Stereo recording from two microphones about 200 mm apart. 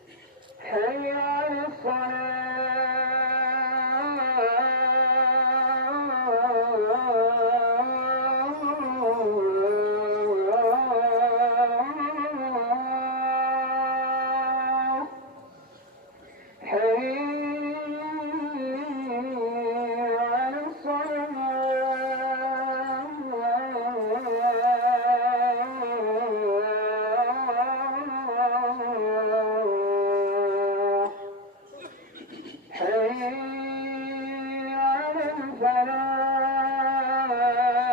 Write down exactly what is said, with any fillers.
حي على الصلاة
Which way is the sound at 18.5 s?
50° right (ahead or behind).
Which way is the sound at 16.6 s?
50° right (ahead or behind).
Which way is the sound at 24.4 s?
50° right (ahead or behind).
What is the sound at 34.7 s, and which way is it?
Music, 50° right (ahead or behind).